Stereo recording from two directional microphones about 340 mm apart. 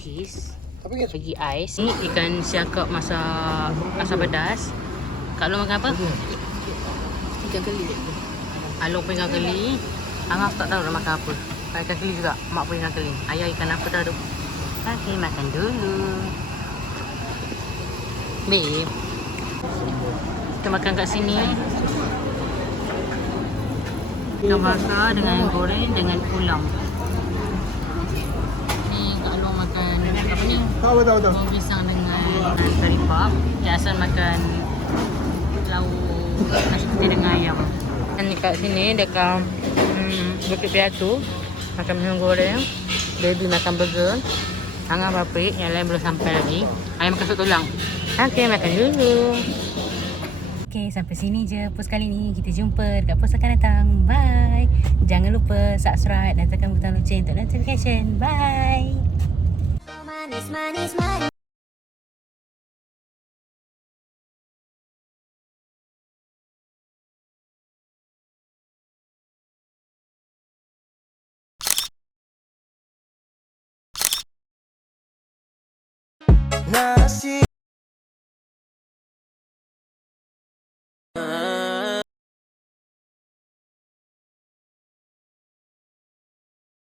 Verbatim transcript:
cheese, bagi ais. Ni ikan siakap masak asam pedas. Kak Long makan apa? Ikan keli. Along pun ikan keli. Angah tak tahu nak makan apa. Ikan keli juga. Mak pun ikan keli. Ayah ikan apa dah tu? Okey, makan dulu. Babe, kita makan kat sini. Ikan bakar dengan goreng dengan ulam. Ni Kak Long makan apa ni? Tahu tahu tahu. Bawang pisang dengan kari pap. Ya, asal makan lauk nasi putih dengan ayam. Dan dekat sini dekat hmm, Bukit Piatu makan pisang goreng. Baby makan burger. Angah paprik, yang lain belum sampai lagi. Ayam makan sup tulang. Okey, makan dulu. Okey, sampai sini je post kali ni. Kita jumpa dekat post akan datang. Bye. Jangan lupa subscribe dan tekan butang lonceng untuk notification. Bye. Manis, manis, manis. Nasi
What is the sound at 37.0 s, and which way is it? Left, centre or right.
Speech, centre.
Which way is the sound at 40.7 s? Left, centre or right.
Centre.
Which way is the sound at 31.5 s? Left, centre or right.
Centre.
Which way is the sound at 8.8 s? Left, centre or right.
Centre.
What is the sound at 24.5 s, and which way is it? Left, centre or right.
Speech, centre.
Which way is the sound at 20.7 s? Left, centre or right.
Centre.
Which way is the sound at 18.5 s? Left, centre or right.
Centre.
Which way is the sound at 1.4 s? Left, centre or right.
Centre.